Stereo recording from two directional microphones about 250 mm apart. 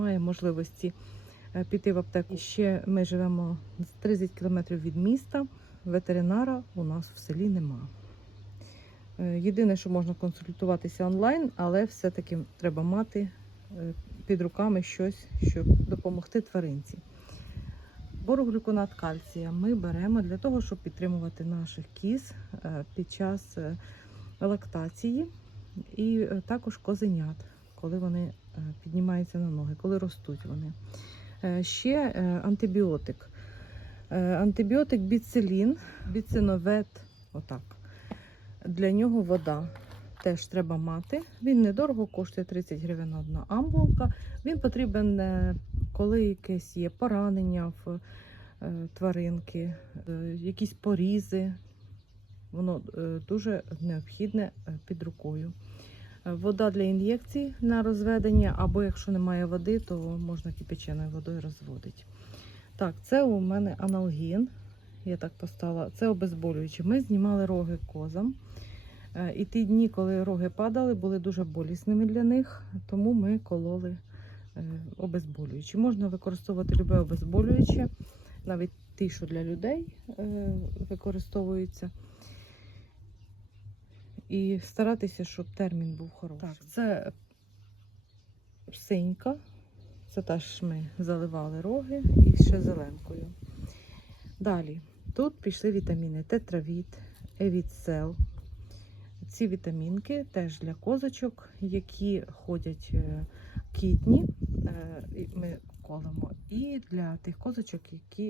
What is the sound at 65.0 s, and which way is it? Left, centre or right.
Speech, centre.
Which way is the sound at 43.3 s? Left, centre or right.
Centre.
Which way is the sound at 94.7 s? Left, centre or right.
Centre.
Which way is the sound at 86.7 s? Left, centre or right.
Centre.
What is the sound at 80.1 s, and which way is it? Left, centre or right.
Speech, left.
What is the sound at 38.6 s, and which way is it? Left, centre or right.
Speech, centre.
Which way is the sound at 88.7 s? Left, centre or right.
Centre.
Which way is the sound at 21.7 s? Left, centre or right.
Centre.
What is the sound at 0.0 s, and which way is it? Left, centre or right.
Speech, centre.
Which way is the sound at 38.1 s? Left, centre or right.
Centre.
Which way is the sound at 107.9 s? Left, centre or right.
Centre.